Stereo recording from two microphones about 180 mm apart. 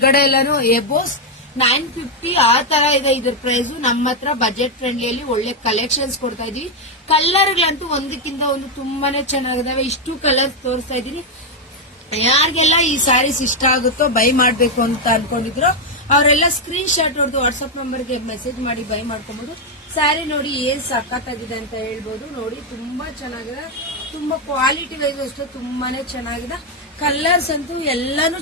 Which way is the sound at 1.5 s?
35° left (ahead or behind).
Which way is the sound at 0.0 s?
60° left (ahead or behind).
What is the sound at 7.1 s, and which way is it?
A woman's voice, 35° left (ahead or behind).